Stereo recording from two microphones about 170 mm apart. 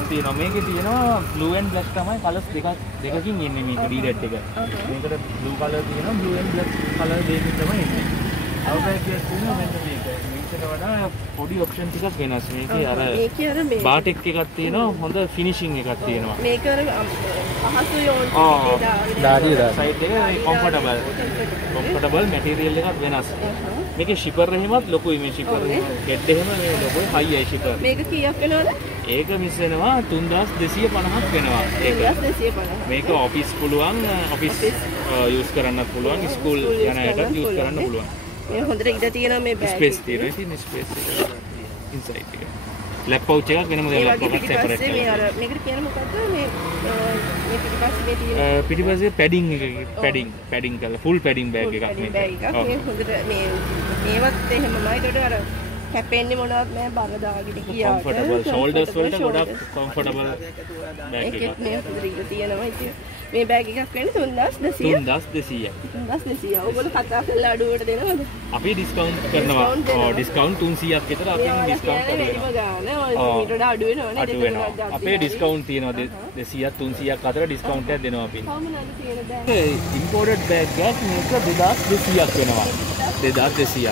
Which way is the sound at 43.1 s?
45° left (ahead or behind).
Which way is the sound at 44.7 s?
65° right (ahead or behind).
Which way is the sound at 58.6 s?
35° left (ahead or behind).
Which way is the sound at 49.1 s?
50° left (ahead or behind).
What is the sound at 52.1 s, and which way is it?
Speech, 55° right (ahead or behind).